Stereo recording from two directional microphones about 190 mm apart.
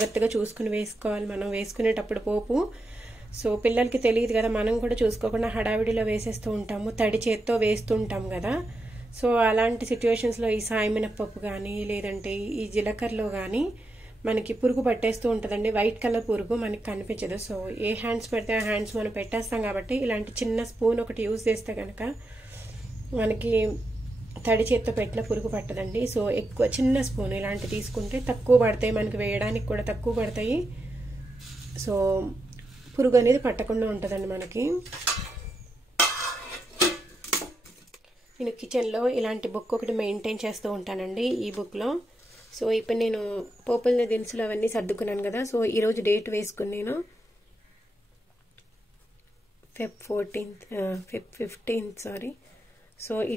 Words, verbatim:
జాగ్రత్తగా చూసుకుని వేసుకోవాలి మనం వేసుకునేటప్పుడు పోపు. సో పిల్లలకి తెలియదు కదా, మనం కూడా చూసుకోకుండా హడావిడిలో వేసేస్తూ ఉంటాము, తడి చేత్తో వేస్తుంటాం కదా. సో అలాంటి సిచ్యువేషన్స్లో ఈ సాయి మినప్పప్పు కానీ లేదంటే ఈ జీలకర్రలో కానీ మనకి పురుగు పట్టేస్తూ ఉంటుందండి. వైట్ కలర్ పురుగు మనకి కనిపించదు. సో ఏ హ్యాండ్స్ పెడితే ఆ హ్యాండ్స్ మనం పెట్టేస్తాం కాబట్టి ఇలాంటి చిన్న స్పూన్ ఒకటి యూజ్ చేస్తే కనుక మనకి తడి చేత్తో పెట్టిన పురుగు పట్టదండి. సో ఎక్కువ చిన్న స్పూన్ ఇలాంటి తీసుకుంటే తక్కువ పడతాయి, మనకి వేయడానికి కూడా తక్కువ పడతాయి. సో పురుగు అనేది పట్టకుండా ఉంటుందండి మనకి. నేను కిచెన్లో ఇలాంటి బుక్ ఒకటి మెయింటైన్ చేస్తూ ఉంటానండి, ఈ బుక్లో. సో ఇప్పుడు నేను పోపుల దినుసులు అవన్నీ సర్దుకున్నాను కదా. సో ఈరోజు డేట్ వేసుకుని నేను Feb fourteenth Feb fifteenth sorry. So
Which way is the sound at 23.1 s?
10° right (ahead or behind).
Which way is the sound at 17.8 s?
10° right (ahead or behind).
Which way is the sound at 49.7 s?
15° left (ahead or behind).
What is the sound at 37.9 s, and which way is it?
Speech, centre (ahead or behind).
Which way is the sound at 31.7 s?
15° right (ahead or behind).